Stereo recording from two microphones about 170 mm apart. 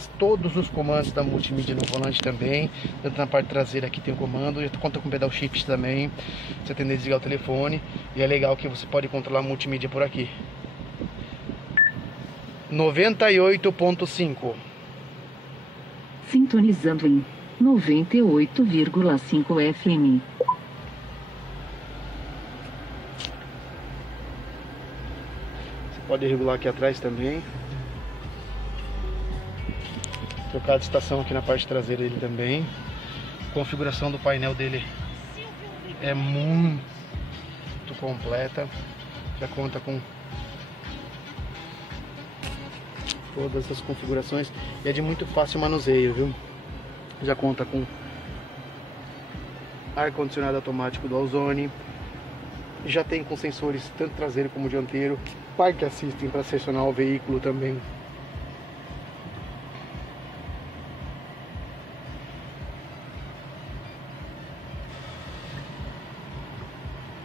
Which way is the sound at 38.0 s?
10° left (ahead or behind).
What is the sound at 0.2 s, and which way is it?
Speech, 20° left (ahead or behind).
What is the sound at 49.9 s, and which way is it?
Speech, centre (ahead or behind).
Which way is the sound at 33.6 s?
Centre (ahead or behind).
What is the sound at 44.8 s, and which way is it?
Speech, 25° left (ahead or behind).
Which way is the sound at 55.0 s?
5° right (ahead or behind).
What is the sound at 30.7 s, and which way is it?
Speech, 20° left (ahead or behind).